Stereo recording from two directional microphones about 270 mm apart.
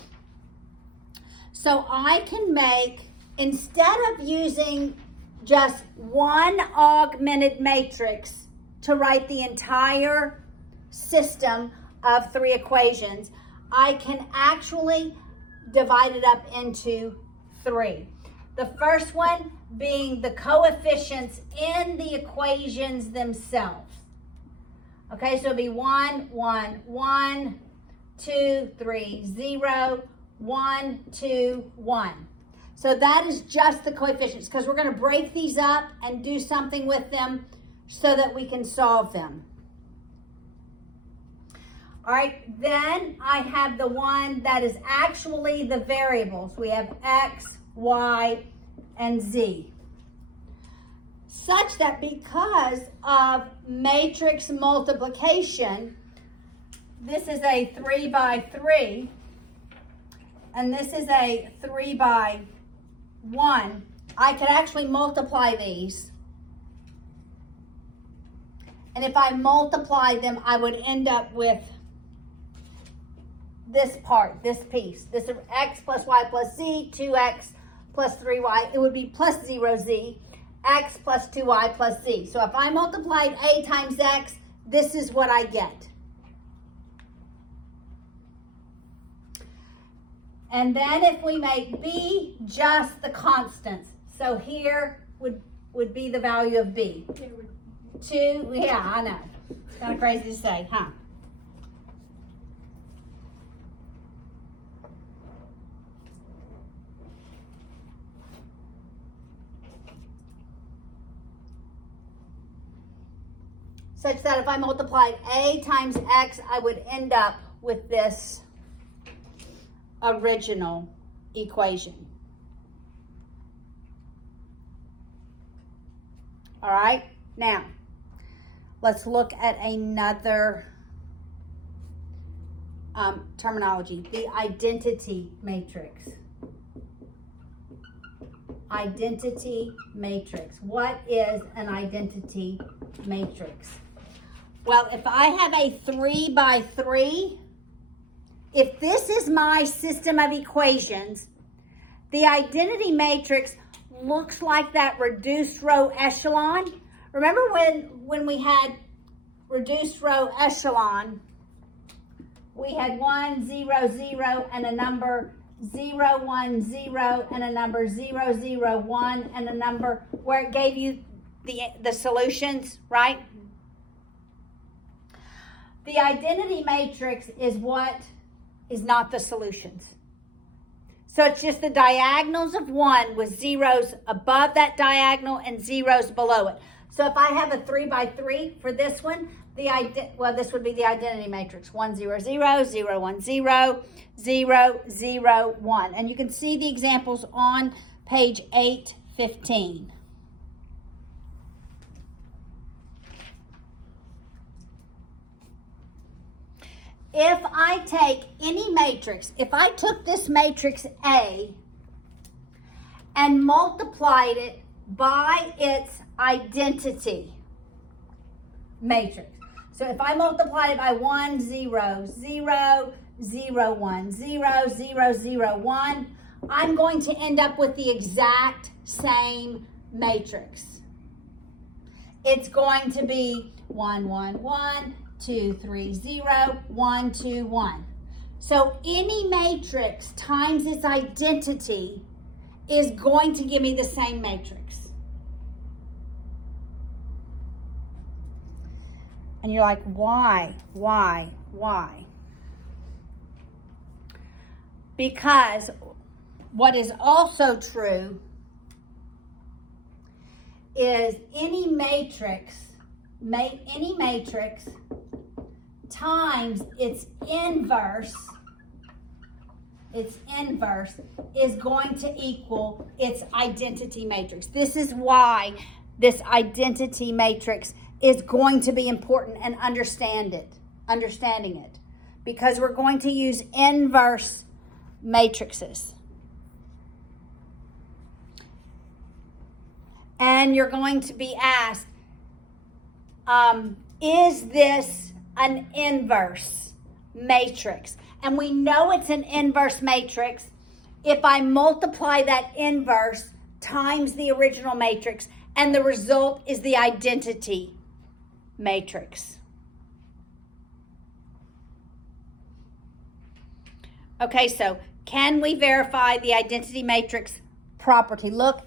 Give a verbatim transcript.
So I can make, instead of using just one augmented matrix to write the entire system of three equations, I can actually divide it up into three. The first one being the coefficients in the equations themselves. Okay, so it'll be one, one, one, two, three, zero, one, two, one. So that is just the coefficients, because we're going to break these up and do something with them so that we can solve them. All right, then I have the one that is actually the variables. We have X, Y, and Z. Such that because of matrix multiplication, this is a three by three, and this is a three by one. I could actually multiply these. And if I multiply them, I would end up with this part, this piece. This is X plus Y plus Z, two X plus three Y. It would be plus zero Z, X plus two Y plus Z. So if I multiplied A times X, this is what I get. And then if we make B just the constants, so here would, would be the value of B. Two, yeah, I know. It's kind of crazy to say, huh? Such that if I multiplied A times X, I would end up with this original equation. All right, now let's look at another um, terminology, the identity matrix. Identity matrix. What is an identity matrix? Well, if I have a three by three, if this is my system of equations, the identity matrix looks like that reduced row echelon. Remember when, when we had reduced row echelon, we had one, zero, zero, and a number zero, one, zero, and a number zero, zero, one, and a number where it gave you the, the solutions, right? The identity matrix is what is not the solutions. So it's just the diagonals of one with zeros above that diagonal and zeros below it. So if I have a three by three for this one, the ide- well, this would be the identity matrix. One, zero, zero, zero, one, zero, zero, zero, one. And you can see the examples on page eight fifteen. If I take any matrix, if I took this matrix A and multiplied it by its identity matrix. So if I multiply it by one, zero, zero, zero, one, zero, zero, zero, one, I'm going to end up with the exact same matrix. It's going to be one, one, one, two, three, zero, one, two, one. So any matrix times its identity is going to give me the same matrix. And you're like, why, why, why? Because what is also true is any matrix, any matrix times its inverse, its inverse is going to equal its identity matrix. This is why this identity matrix is going to be important, and understand it, understanding it, because we're going to use inverse matrices. And you're going to be asked, um, is this an inverse matrix? And we know it's an inverse matrix if I multiply that inverse times the original matrix, and the result is the identity matrix. Okay, so can we verify the identity matrix property? Look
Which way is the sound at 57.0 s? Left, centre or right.
Centre.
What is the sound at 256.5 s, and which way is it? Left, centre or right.
A woman's voice, centre.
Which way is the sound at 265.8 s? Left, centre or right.
Centre.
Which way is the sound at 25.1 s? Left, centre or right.
Centre.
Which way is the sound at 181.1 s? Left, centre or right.
Centre.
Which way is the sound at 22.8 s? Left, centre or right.
Centre.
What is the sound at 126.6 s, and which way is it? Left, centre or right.
A woman's voice, centre.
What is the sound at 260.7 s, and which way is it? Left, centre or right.
A woman's voice, centre.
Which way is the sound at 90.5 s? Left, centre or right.
Centre.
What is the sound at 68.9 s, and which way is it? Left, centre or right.
A woman's voice, centre.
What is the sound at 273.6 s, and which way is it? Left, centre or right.
A woman's voice, centre.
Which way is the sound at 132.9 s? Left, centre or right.
Centre.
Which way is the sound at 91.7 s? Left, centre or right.
Centre.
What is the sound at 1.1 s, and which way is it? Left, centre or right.
A woman's voice, centre.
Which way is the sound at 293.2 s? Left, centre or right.
Centre.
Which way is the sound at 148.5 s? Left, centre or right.
Centre.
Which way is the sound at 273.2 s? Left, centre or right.
Centre.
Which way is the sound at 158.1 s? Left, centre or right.
Centre.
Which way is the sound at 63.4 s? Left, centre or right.
Centre.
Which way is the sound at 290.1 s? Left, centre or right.
Centre.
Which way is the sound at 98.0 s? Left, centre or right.
Centre.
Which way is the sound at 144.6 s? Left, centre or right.
Centre.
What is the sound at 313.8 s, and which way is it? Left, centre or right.
A woman's voice, centre.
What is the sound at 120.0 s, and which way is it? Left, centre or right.
A woman's voice, centre.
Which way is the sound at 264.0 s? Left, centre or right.
Centre.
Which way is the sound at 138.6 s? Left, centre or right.
Centre.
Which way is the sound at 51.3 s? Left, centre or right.
Centre.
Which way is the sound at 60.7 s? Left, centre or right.
Centre.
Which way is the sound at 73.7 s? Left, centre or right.
Centre.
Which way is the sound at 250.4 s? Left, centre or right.
Centre.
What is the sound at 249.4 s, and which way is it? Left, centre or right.
A woman's voice, centre.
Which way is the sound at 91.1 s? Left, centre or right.
Centre.